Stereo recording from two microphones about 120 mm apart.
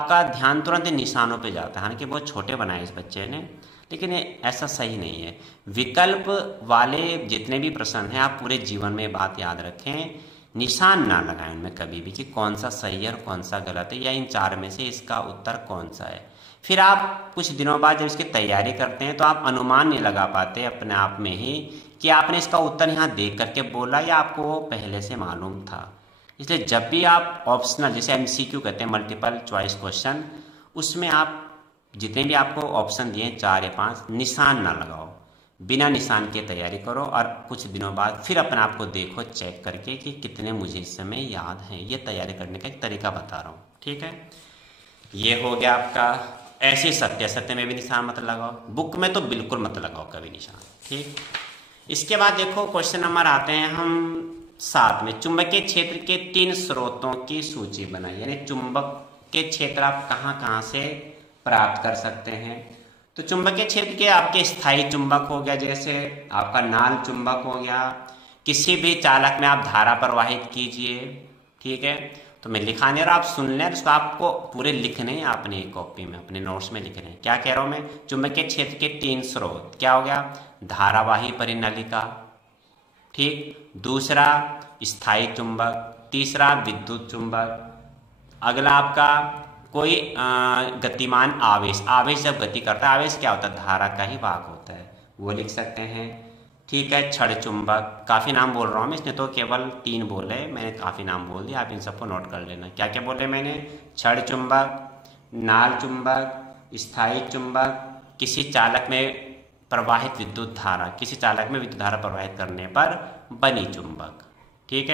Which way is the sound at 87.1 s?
35° left (ahead or behind).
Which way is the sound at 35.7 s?
20° left (ahead or behind).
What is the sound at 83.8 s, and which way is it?
Speech, 10° left (ahead or behind).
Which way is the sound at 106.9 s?
30° left (ahead or behind).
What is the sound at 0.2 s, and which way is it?
A man's voice, 15° left (ahead or behind).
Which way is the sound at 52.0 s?
10° left (ahead or behind).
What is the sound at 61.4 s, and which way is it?
A man's voice, 30° left (ahead or behind).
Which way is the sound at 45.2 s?
Centre (ahead or behind).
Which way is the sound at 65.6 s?
35° left (ahead or behind).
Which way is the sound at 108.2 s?
15° left (ahead or behind).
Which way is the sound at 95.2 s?
40° left (ahead or behind).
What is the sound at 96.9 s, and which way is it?
Speech, 20° left (ahead or behind).